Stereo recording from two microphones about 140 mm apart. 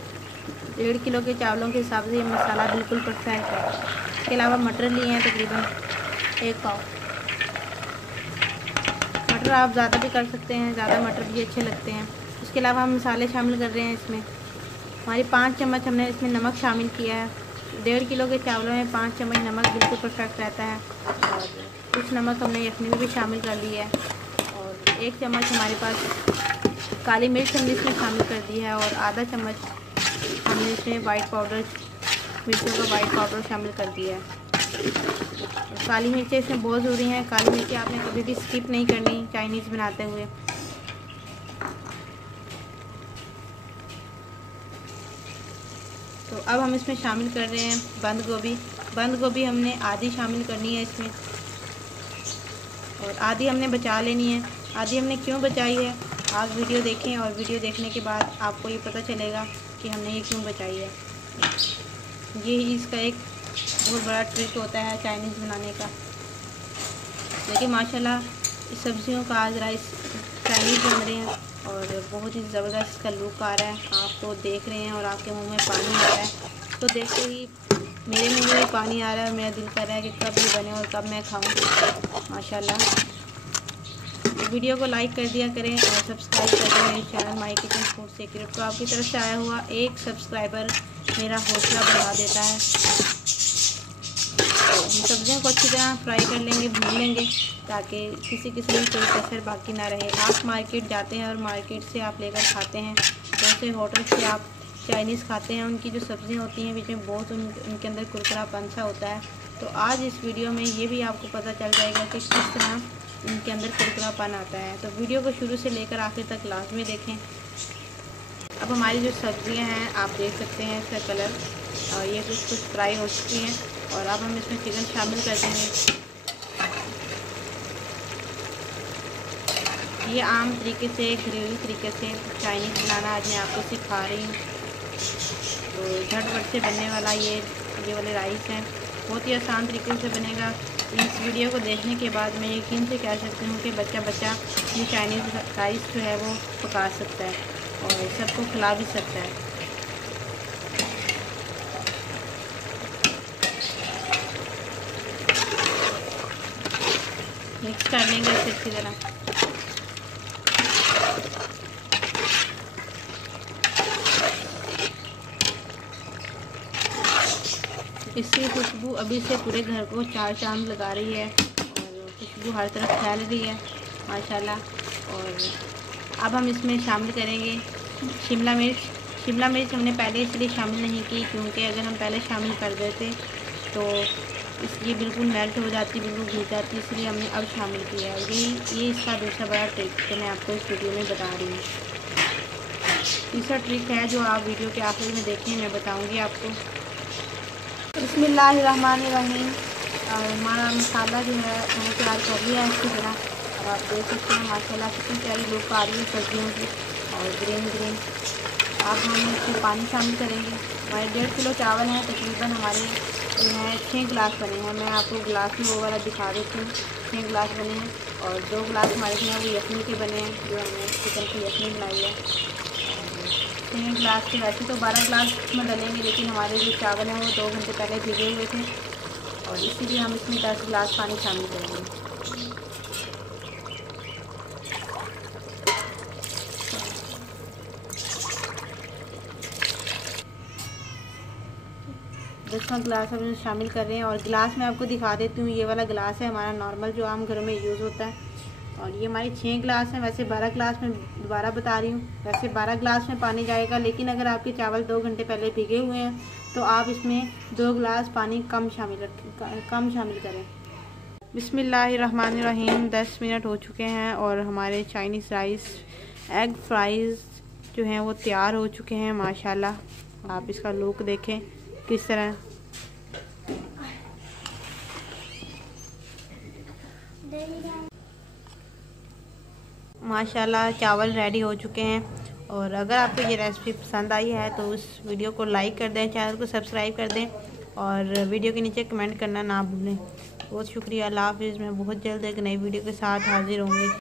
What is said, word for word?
डेढ़ किलो के चावलों के हिसाब से ये मसाला बिल्कुल परफेक्ट है। इसके अलावा मटर लिए हैं तकरीबन एक पाव। मटर आप ज़्यादा भी कर सकते हैं, ज़्यादा मटर भी अच्छे लगते हैं। इसके अलावा हम मसाले शामिल कर रहे हैं इसमें। हमारी पाँच चम्मच हमने इसमें नमक शामिल किया है। डेढ़ किलो के चावलों में पाँच चम्मच नमक बिल्कुल परफेक्ट रहता है। कुछ नमक हमने यखनी में भी शामिल कर लिया है। और एक चम्मच हमारे पास काली मिर्च हमने इसमें शामिल कर दी है और आधा चम्मच हमने इसमें वाइट पाउडर, मिर्चों का वाइट पाउडर शामिल कर दिया है। काली मिर्चें इसमें बहुत ज़रूरी हैं। काली मिर्चें आपने कभी भी स्किप नहीं करनी चाइनीज़ बनाते हुए। तो अब हम इसमें शामिल कर रहे हैं बंद गोभी। बंद गोभी हमने आधी शामिल करनी है इसमें और आधी हमने बचा लेनी है। आधी हमने क्यों बचाई है आप वीडियो देखें और वीडियो देखने के बाद आपको ये पता चलेगा कि हमने ये क्यों बचाई है। ये इसका एक बहुत बड़ा ट्रिक होता है चाइनीज़ बनाने का। लेकिन माशाल्लाह इस सब्जियों का आज राइस चाइनीज़ बन रहे हैं और बहुत ही ज़बरदस्त इसका लुक आ रहा है। आप तो देख रहे हैं और आपके मुंह में पानी आ रहा है। तो देखते ही मेरे मुंह में पानी आ रहा है और मेरा दिल कर रहा है कि कब ये बने और कब मैं खाऊं माशाल्लाह। वीडियो को लाइक कर दिया करें और सब्सक्राइब कर दें मेरे channel my kitchen food secret को। आपकी तरफ से आया हुआ एक सब्सक्राइबर मेरा हौसला बढ़ा देता है। तो हम सब्जियों को अच्छी तरह फ्राई कर लेंगे, भून लेंगे ताकि किसी किस्म की कोई कसर बाकी ना रहे। आप मार्केट जाते हैं और मार्केट से आप लेकर खाते हैं, बहुत से होटल से आप चाइनीज़ खाते हैं, उनकी जो सब्ज़ियाँ होती हैं बीच में बहुत उन, उनके अंदर कुरकुरापन सा होता है। तो आज इस वीडियो में ये भी आपको पता चल जाएगा कि किस तरह इनके अंदर कुरकुरापन आता है। तो वीडियो को शुरू से लेकर आखिर तक लाजमी देखें। अब हमारी जो सब्ज़ियां हैं आप देख सकते हैं इसका कलर और ये कुछ कुछ फ्राई हो चुकी हैं और अब हम इसमें चिकन शामिल कर देंगे। ये आम तरीके से घरेलू तरीके से चाइनीज़ बनाना आज मैं आपको सिखा रही हूँ। तो झटपट से बनने वाला ये ये वाले राइस हैं, बहुत ही आसान तरीके से बनेगा। इस वीडियो को देखने के बाद मैं यकीन से कह सकती हूँ कि बच्चा बच्चा ये चाइनीज़ राइस जो है वो पका सकता है और सबको खिला भी सकता है। मिक्स कर लेंगे इसे अच्छी तरह। इसकी खुशबू अभी से पूरे घर को चार चांद लगा रही है और खुशबू हर तरफ फैल रही है माशाल्लाह। और अब हम इसमें शामिल करेंगे शिमला मिर्च। शिमला मिर्च हमने पहले इसलिए शामिल नहीं की क्योंकि अगर हम पहले शामिल कर देते तो इस ये बिल्कुल मेल्ट हो जाती, बिल्कुल घुल जाती, इसलिए हमने अब शामिल किया है। यही ये इसका दूसरा बड़ा ट्रिक है मैं आपको इस वीडियो में बता रही हूँ। तीसरा ट्रिक है जो आप वीडियो के आखिर में देखें, मैं बताऊँगी आपको। बिस्मिल्लाहिर्रहमानिर्रहीम। और हमारा मसाला जो है मैंने तैयार कर लिया है अच्छी तरह और आप देख सकते हैं माशाल्लाह कितनी प्यारी लुक आ रही है सब्जियों की और ग्रीन ग्रीन। अब हम इसमें पानी शामिल करेंगे। हमारे डेढ़ किलो चावल हैं, तकरीबन हमारे जो है छः गिलास बने हैं। मैं आपको गिलास में वो वाला दिखा देती हूँ। छः गिलास बने हैं और दो गिलास हमारे जो हैं वो यखनी के बने हैं, जो हमने चिकन की यखनी बनाई है। छः गिलास के वैसे तो बारह गिलास में डालेंगे, लेकिन हमारे जो चावल हैं वो दो घंटे पहले भिगे हुए थे और इसीलिए हम इसमें दस गिलास पानी शामिल करेंगे। दसवां गिलास हम शामिल कर रहे हैं और गिलास मैं आपको दिखा देती हूँ। ये वाला गिलास है हमारा नॉर्मल जो आम घरों में यूज़ होता है और ये हमारे छः गिलास हैं। वैसे बारह गिलास में दोबारा बता रही हूँ, वैसे बारह गिलास में पानी जाएगा, लेकिन अगर आपके चावल दो घंटे पहले भिगे हुए हैं तो आप इसमें दो गिलास पानी कम शामिल कम शामिल करें। बिस्मिल्लाहिर्रहमानिर्रहीम। दस मिनट हो चुके हैं और हमारे चाइनीज़ राइस एग फ्राइज़ जो हैं वो तैयार हो चुके हैं माशाल्लाह। आप इसका लुक देखें किस तरह। माशाल्लाह चावल रेडी हो चुके हैं और अगर आपको ये रेसिपी पसंद आई है तो उस वीडियो को लाइक कर दें, चैनल को सब्सक्राइब कर दें और वीडियो के नीचे कमेंट करना ना भूलें। बहुत शुक्रिया। अल्लाह हाफ़िज़। मैं बहुत जल्द एक नई वीडियो के साथ हाजिर होंगी।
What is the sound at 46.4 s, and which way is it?
Speech, centre (ahead or behind).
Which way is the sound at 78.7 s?
Centre (ahead or behind).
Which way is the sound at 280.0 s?
5° left (ahead or behind).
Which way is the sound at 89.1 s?
Centre (ahead or behind).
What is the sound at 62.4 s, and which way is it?
Speech, centre (ahead or behind).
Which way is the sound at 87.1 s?
Centre (ahead or behind).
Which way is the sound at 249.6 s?
5° left (ahead or behind).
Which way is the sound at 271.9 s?
10° left (ahead or behind).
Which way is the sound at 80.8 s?
5° left (ahead or behind).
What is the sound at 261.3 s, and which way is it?
A woman's voice, 10° left (ahead or behind).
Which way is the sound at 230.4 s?
5° left (ahead or behind).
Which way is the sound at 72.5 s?
Centre (ahead or behind).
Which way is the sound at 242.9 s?
10° left (ahead or behind).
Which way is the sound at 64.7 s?
5° left (ahead or behind).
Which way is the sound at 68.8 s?
Centre (ahead or behind).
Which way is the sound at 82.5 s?
5° left (ahead or behind).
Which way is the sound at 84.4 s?
Centre (ahead or behind).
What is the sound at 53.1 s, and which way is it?
Speech, 5° right (ahead or behind).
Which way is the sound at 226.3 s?
5° left (ahead or behind).